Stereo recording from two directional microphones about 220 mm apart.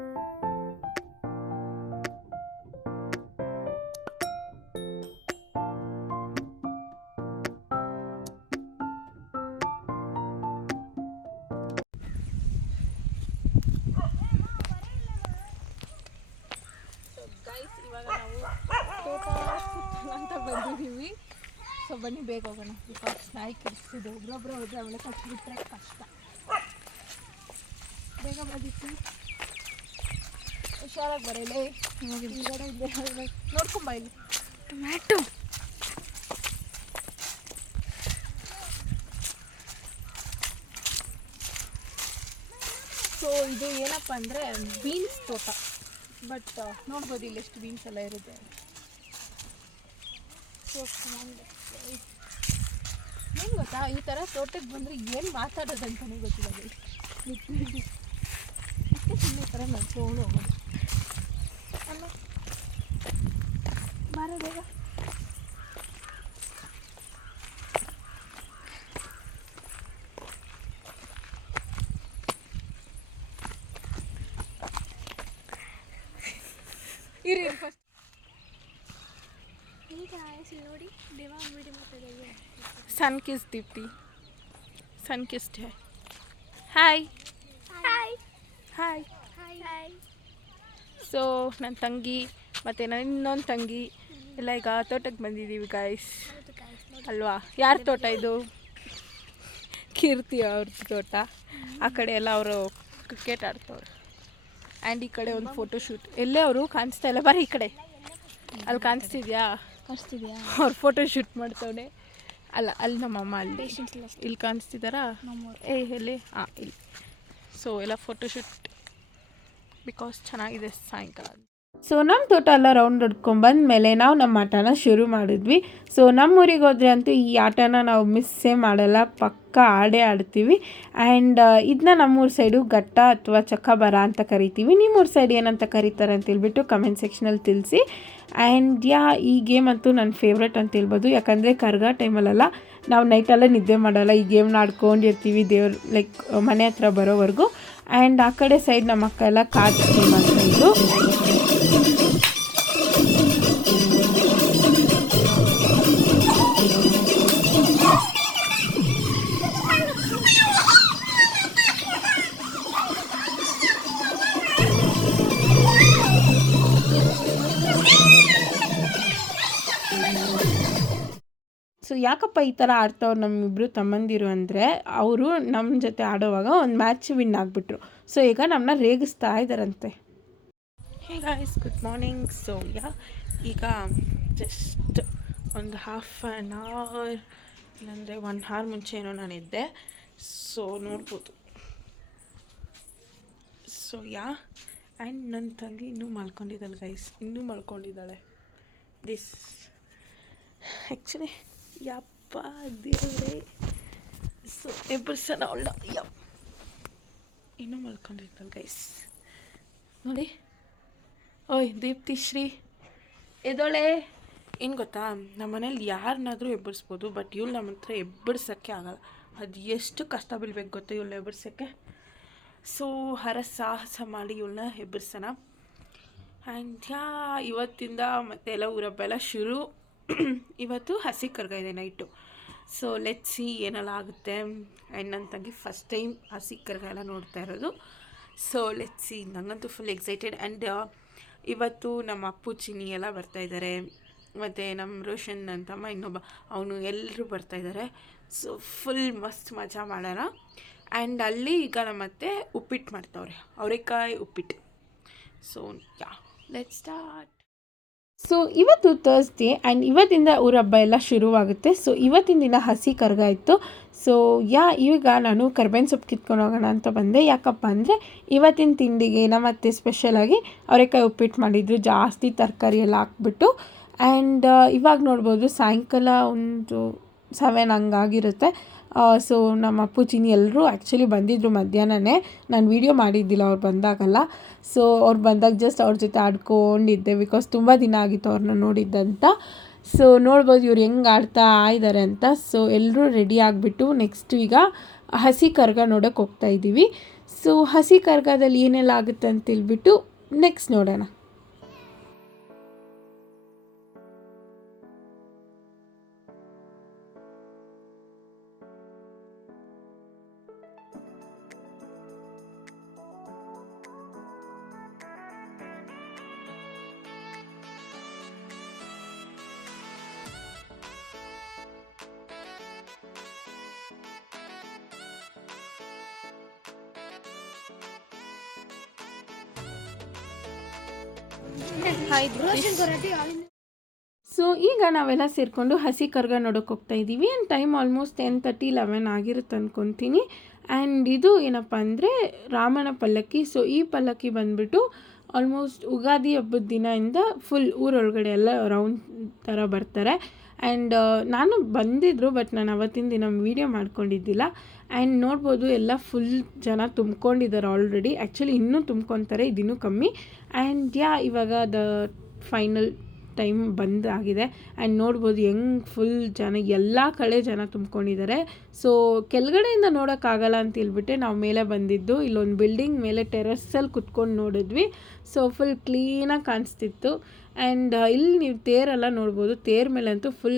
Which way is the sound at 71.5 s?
10° left (ahead or behind).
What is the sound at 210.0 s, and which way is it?
A woman's voice, 20° left (ahead or behind).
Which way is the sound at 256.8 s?
10° left (ahead or behind).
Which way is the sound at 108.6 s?
10° left (ahead or behind).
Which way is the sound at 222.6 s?
5° left (ahead or behind).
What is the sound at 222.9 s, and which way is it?
A woman's voice, 30° left (ahead or behind).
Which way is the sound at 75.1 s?
Centre (ahead or behind).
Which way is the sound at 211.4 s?
15° left (ahead or behind).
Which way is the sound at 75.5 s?
15° left (ahead or behind).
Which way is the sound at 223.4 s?
5° left (ahead or behind).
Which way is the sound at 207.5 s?
5° left (ahead or behind).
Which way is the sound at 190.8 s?
Centre (ahead or behind).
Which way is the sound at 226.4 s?
5° left (ahead or behind).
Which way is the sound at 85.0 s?
5° left (ahead or behind).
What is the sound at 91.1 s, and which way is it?
Speech, 5° left (ahead or behind).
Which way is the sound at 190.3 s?
Centre (ahead or behind).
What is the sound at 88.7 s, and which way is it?
Speech, 10° left (ahead or behind).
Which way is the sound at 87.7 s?
10° right (ahead or behind).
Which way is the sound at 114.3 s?
15° left (ahead or behind).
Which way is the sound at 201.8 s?
10° left (ahead or behind).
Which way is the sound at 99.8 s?
20° left (ahead or behind).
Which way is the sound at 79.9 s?
40° right (ahead or behind).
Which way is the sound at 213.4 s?
Centre (ahead or behind).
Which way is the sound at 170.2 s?
20° left (ahead or behind).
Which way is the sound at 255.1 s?
5° left (ahead or behind).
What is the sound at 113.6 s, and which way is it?
Speech, 30° right (ahead or behind).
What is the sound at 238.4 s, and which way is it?
A woman's voice, 5° left (ahead or behind).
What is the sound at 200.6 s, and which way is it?
Speech, 20° right (ahead or behind).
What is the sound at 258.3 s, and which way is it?
Speech, 15° left (ahead or behind).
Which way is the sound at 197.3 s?
15° left (ahead or behind).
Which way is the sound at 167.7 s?
15° left (ahead or behind).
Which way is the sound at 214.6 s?
5° left (ahead or behind).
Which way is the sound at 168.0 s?
5° left (ahead or behind).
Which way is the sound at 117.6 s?
5° left (ahead or behind).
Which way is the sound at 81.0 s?
5° left (ahead or behind).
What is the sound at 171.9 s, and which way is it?
Speech, 5° left (ahead or behind).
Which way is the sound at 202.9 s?
15° left (ahead or behind).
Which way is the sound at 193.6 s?
5° right (ahead or behind).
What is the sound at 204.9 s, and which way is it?
Speech, 5° right (ahead or behind).